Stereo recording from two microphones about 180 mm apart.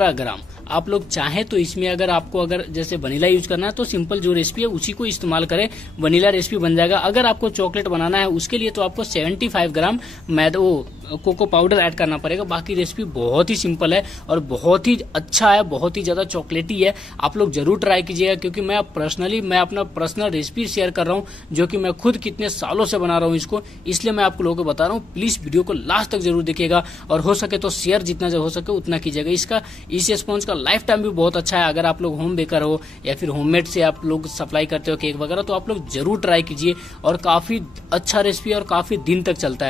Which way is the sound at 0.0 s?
5° left (ahead or behind).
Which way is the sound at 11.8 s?
5° left (ahead or behind).